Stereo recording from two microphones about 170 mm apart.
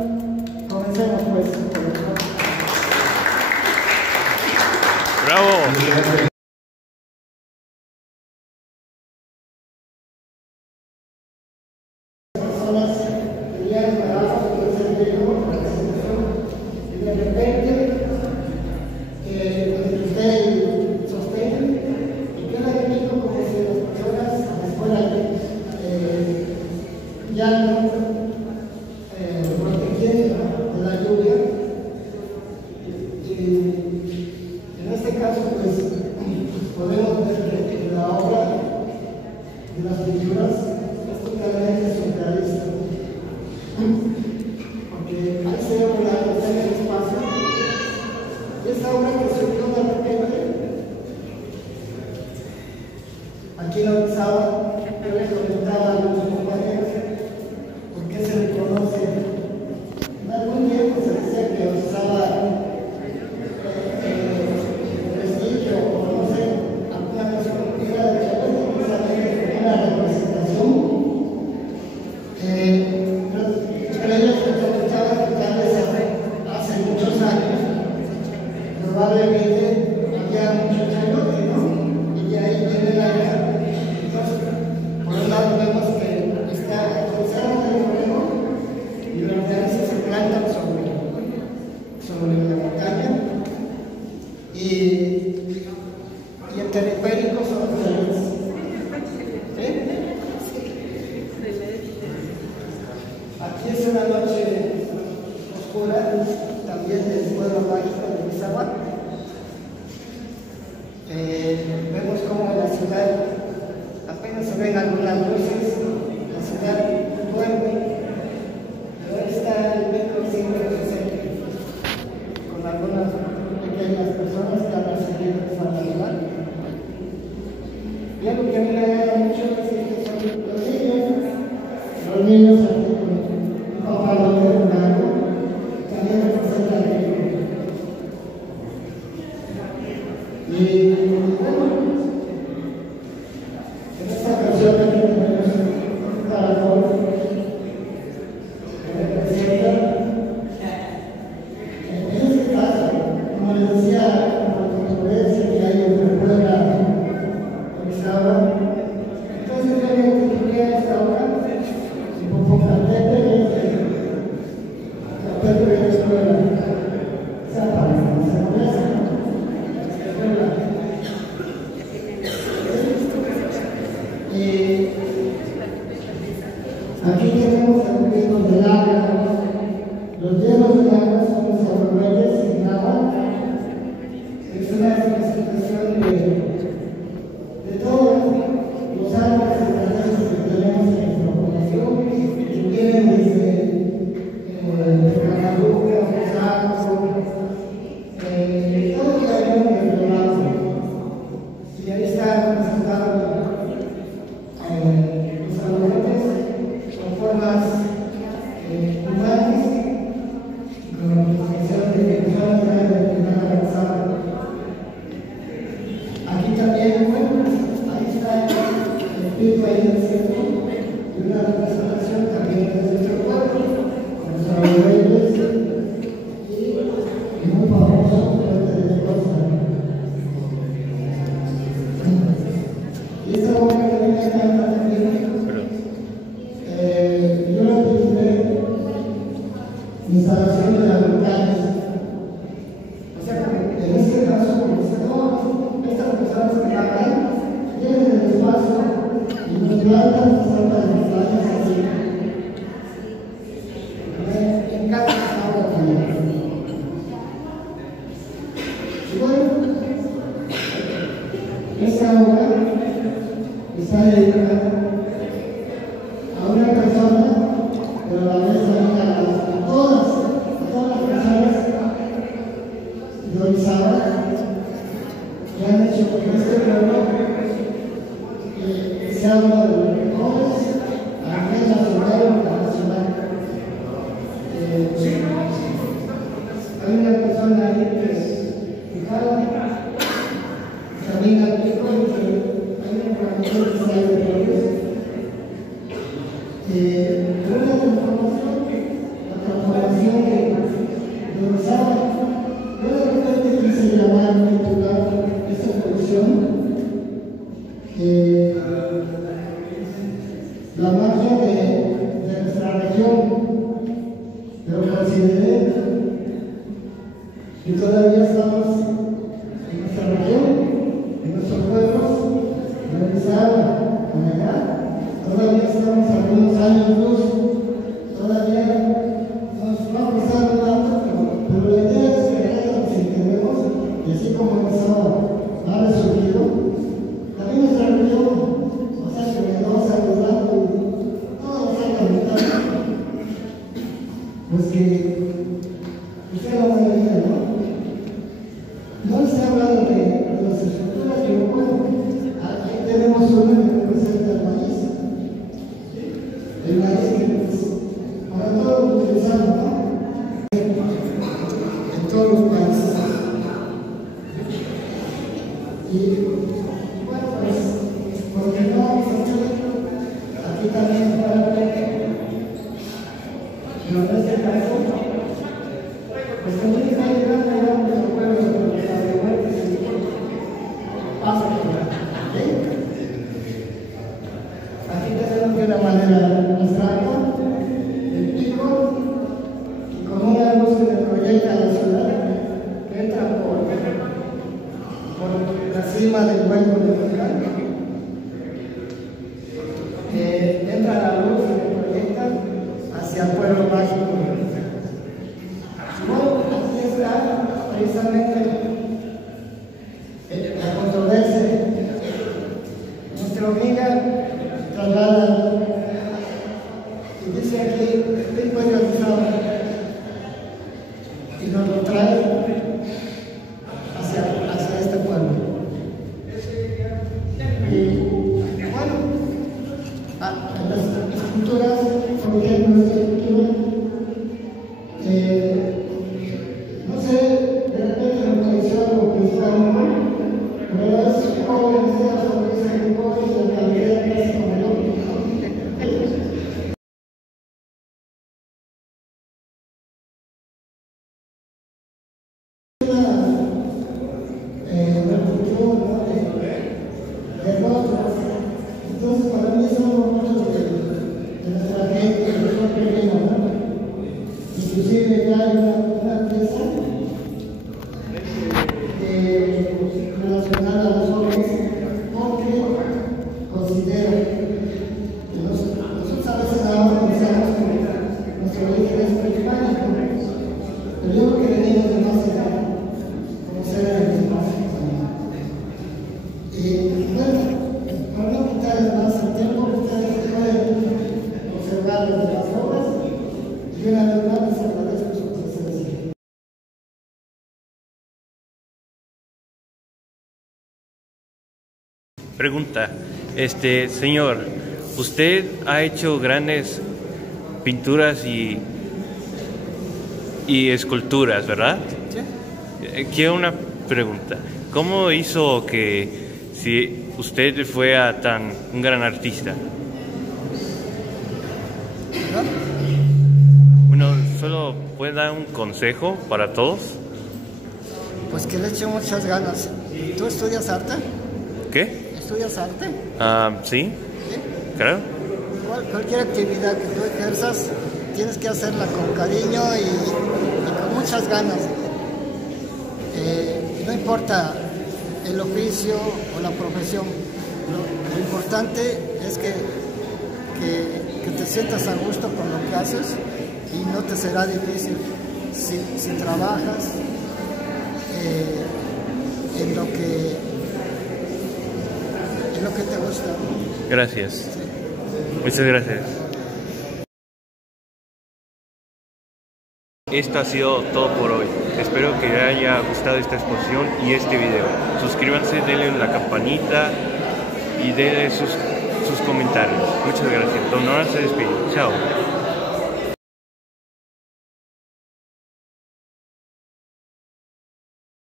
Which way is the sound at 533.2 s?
25° right (ahead or behind).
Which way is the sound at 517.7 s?
5° right (ahead or behind).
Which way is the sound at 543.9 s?
5° right (ahead or behind).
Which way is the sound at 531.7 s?
15° right (ahead or behind).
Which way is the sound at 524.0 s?
10° right (ahead or behind).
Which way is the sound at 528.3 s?
5° right (ahead or behind).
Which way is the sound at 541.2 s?
5° right (ahead or behind).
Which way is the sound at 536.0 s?
10° right (ahead or behind).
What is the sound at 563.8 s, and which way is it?
A man's voice, 20° right (ahead or behind).